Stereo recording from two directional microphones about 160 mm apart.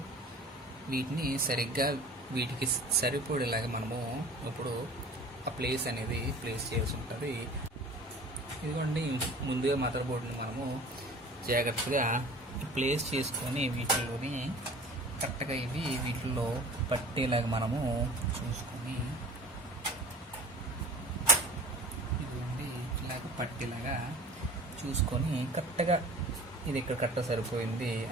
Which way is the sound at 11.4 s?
60° right (ahead or behind).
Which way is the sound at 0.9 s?
65° right (ahead or behind).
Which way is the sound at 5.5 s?
85° right.